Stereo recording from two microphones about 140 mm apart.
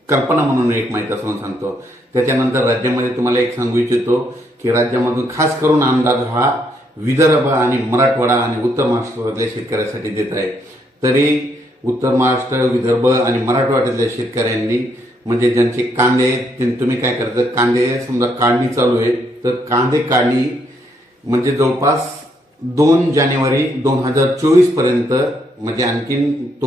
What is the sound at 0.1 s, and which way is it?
Speech, 20° right (ahead or behind).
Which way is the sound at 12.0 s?
20° right (ahead or behind).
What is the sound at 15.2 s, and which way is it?
A man's voice, 20° right (ahead or behind).